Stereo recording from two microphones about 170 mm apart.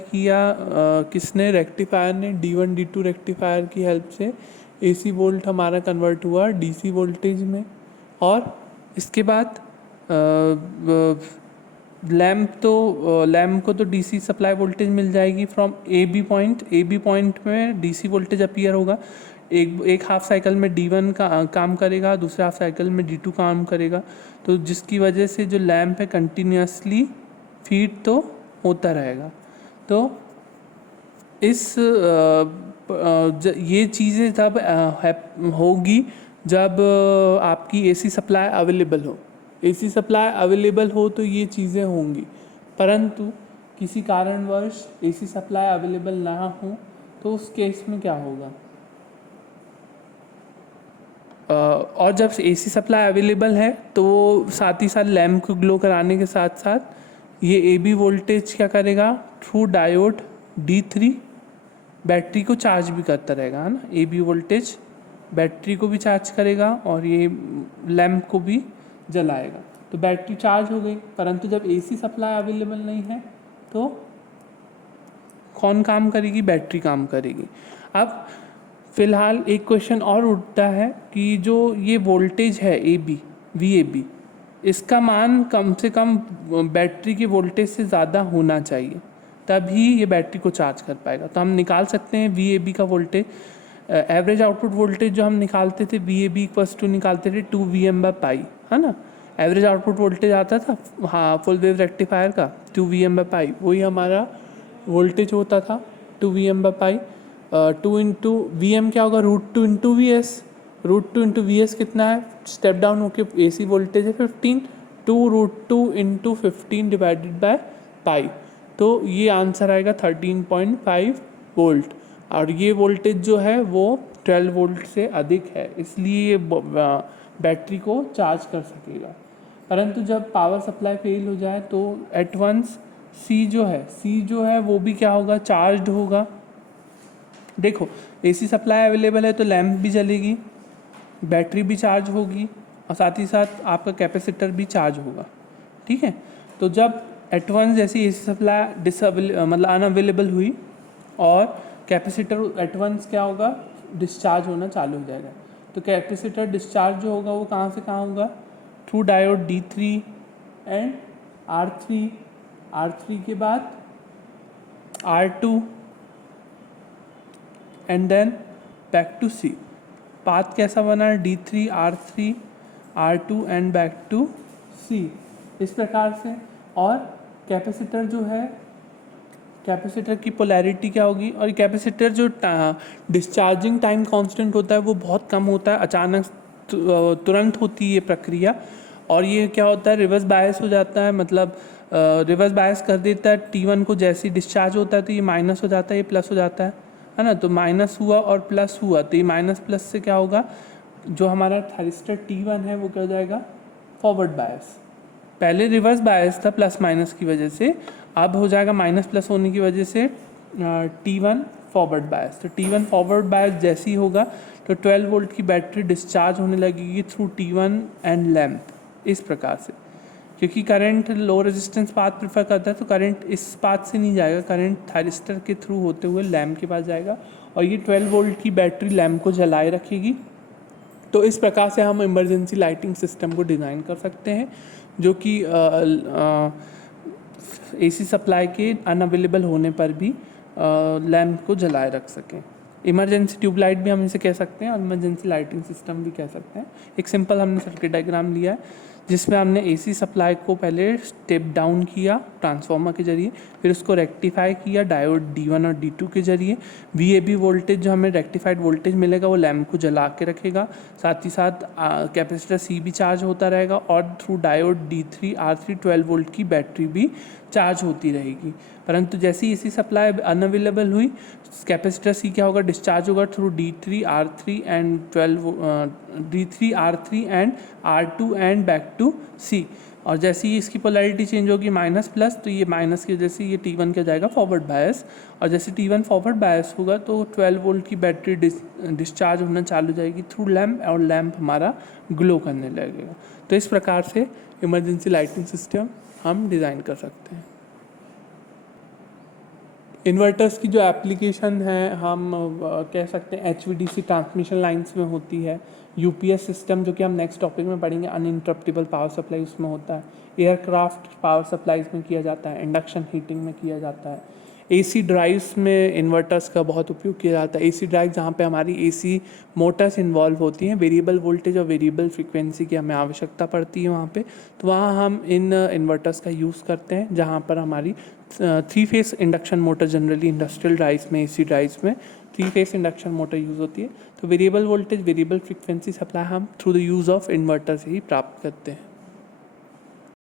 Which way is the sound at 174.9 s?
35° left (ahead or behind).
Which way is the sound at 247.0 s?
60° left (ahead or behind).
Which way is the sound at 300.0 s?
45° left (ahead or behind).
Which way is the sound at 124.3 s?
50° left (ahead or behind).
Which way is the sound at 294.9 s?
50° left (ahead or behind).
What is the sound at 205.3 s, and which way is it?
Speech, 60° left (ahead or behind).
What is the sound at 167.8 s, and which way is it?
A woman's voice, 50° left (ahead or behind).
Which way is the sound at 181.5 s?
50° left (ahead or behind).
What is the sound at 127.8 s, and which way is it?
Speech, 30° left (ahead or behind).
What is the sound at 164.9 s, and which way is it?
A woman's voice, 45° left (ahead or behind).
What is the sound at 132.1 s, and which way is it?
Speech, 50° left (ahead or behind).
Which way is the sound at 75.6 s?
60° left (ahead or behind).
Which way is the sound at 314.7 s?
45° left (ahead or behind).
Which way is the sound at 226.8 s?
50° left (ahead or behind).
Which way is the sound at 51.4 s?
65° left (ahead or behind).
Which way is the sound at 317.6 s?
40° left (ahead or behind).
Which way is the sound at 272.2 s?
60° left (ahead or behind).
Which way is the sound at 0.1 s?
65° left (ahead or behind).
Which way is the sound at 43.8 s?
35° left (ahead or behind).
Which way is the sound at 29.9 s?
50° left (ahead or behind).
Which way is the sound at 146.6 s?
40° left (ahead or behind).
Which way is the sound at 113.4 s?
25° left (ahead or behind).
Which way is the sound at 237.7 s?
50° left (ahead or behind).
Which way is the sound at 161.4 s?
30° left (ahead or behind).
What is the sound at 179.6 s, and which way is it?
A woman's voice, 30° left (ahead or behind).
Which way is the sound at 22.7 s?
65° left (ahead or behind).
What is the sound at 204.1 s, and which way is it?
Speech, 35° left (ahead or behind).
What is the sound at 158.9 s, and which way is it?
A woman's voice, 50° left (ahead or behind).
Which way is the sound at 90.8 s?
60° left (ahead or behind).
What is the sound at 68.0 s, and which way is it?
A woman's voice, 60° left (ahead or behind).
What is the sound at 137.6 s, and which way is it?
A woman's voice, 50° left (ahead or behind).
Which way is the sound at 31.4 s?
60° left (ahead or behind).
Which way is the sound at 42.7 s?
45° left (ahead or behind).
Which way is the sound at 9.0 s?
70° left (ahead or behind).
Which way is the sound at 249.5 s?
60° left (ahead or behind).